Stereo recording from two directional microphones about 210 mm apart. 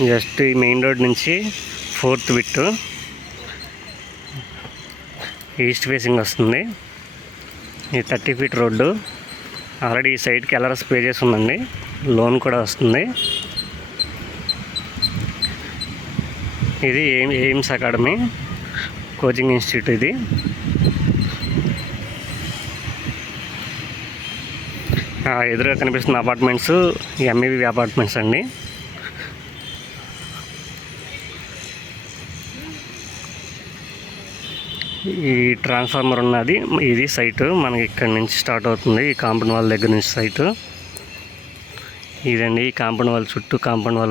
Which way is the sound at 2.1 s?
5° left (ahead or behind).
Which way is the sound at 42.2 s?
Centre (ahead or behind).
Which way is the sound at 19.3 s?
10° right (ahead or behind).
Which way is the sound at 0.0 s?
15° right (ahead or behind).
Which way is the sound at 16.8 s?
Centre (ahead or behind).